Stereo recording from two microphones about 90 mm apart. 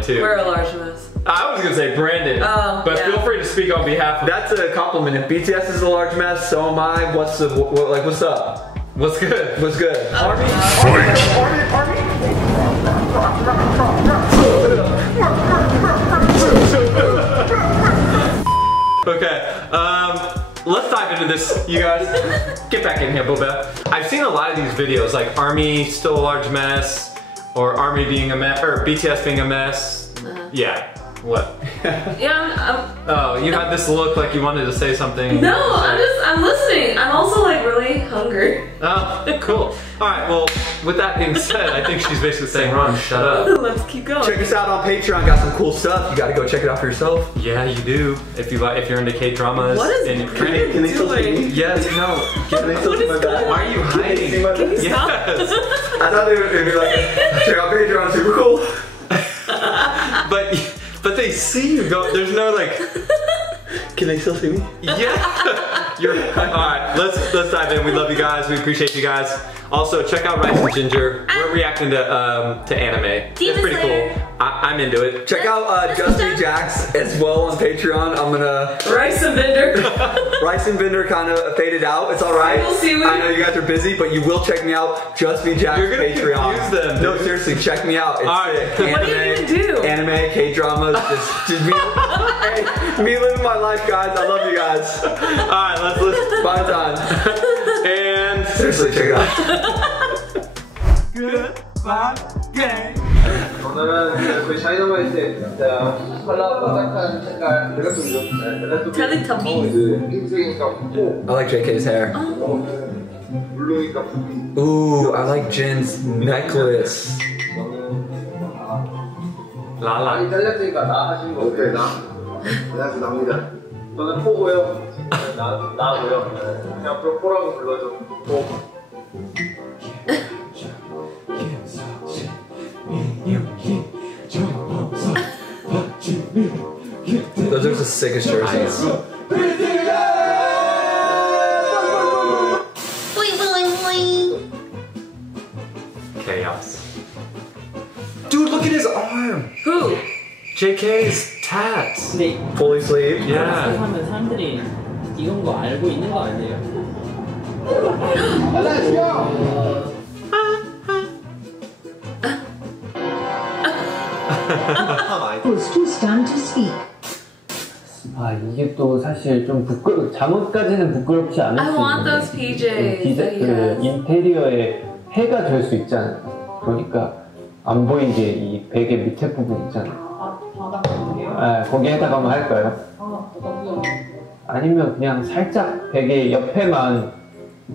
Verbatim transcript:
too. We're Largimus. I was gonna say Brandon, oh, but yeah. feel free to speak on behalf of. That's a compliment. If B T S is a large mess, so am I. What's the what, like? What's up? What's good? What's good? Oh, Army, no. Army, Army, Army. Okay. Um. Let's dive into this, you guys. Get back in here, Boba. I've seen a lot of these videos, like Army still a large mess, or Army being a mess, or B T S being a mess. Uh-huh. Yeah. What? Yeah. I'm, oh, you had this look like you wanted to say something. No, I'm just, I'm listening. I'm also like really hungry. Oh, cool. All right, well, with that being said, I think she's basically saying, Ron, shut up. Let's keep going. Check us out on Patreon. Got some cool stuff. You gotta go check it out for yourself. Yeah, you do. If you like, if you're into K-dramas. What is and Brandon Can they still see me? Yes, no. Can they still see my back? Why are you hiding? Can, can you stop? Yes. I thought they would be like, check out Patreon, super cool. But. But they see you go, there's no like... Can they still see me? Yeah! You're, alright, let's let's dive in. We love you guys, we appreciate you guys. Also, check out Rice and Ginger. We're reacting to um to anime. Demon it's pretty Slayer. Cool. I, I'm into it. Check out uh, Just Me Jax as well on Patreon. I'm gonna... Rice and Bender. Rice and Bender kind of faded out. It's alright. We'll see I know you guys are busy, but you will check me out. Just Me Jax You're gonna Patreon. Confuse them, dude. No, seriously, check me out. It's alright. Anime, what are you gonna do? Anime, K-dramas, just, just me, hey, me living my life, guys. I love you guys. Alright, let's listen. Fine time. And seriously, check it out. Good vibe gang. I like J K's hair. Ooh, I like Jin's necklace. Lala. 저는 포고요. 나 나고요. 그냥 앞으로 포라고 불러줘. 포. Those are the sickest jerseys. Chaos. Dude, look at his arm. Who? J K's tats. Fully sleeve. Yeah. 사람들이 이런 거 알고 있는 거 아니에요? Let's go. Was too stunned to speak. 아 이게 또 사실 좀 부끄럽 잠옷까지는 부끄럽지 않을 수 있는데. I want those P Js. 디자, 그 인테리어에 해가 될 수 있잖아. 그러니까 안 보이게 이 베개 밑에 부분 있잖아. 아, 거기에다가만 할까요? 아니면 그냥 살짝 베개 옆에만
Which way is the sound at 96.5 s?
Centre (ahead or behind).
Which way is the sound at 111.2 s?
25° left (ahead or behind).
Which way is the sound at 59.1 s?
Centre (ahead or behind).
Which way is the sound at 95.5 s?
5° right (ahead or behind).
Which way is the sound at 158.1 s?
Centre (ahead or behind).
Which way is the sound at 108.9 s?
Centre (ahead or behind).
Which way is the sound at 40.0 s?
10° right (ahead or behind).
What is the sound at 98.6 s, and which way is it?
Speech, 15° left (ahead or behind).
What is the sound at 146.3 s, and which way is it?
Music, 5° right (ahead or behind).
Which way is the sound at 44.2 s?
20° left (ahead or behind).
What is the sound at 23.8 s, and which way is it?
Speech, 5° right (ahead or behind).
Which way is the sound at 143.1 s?
Centre (ahead or behind).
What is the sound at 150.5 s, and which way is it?
Speech, 5° right (ahead or behind).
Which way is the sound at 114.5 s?
25° left (ahead or behind).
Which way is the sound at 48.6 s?
Centre (ahead or behind).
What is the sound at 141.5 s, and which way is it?
Music, 5° right (ahead or behind).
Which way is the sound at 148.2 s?
10° right (ahead or behind).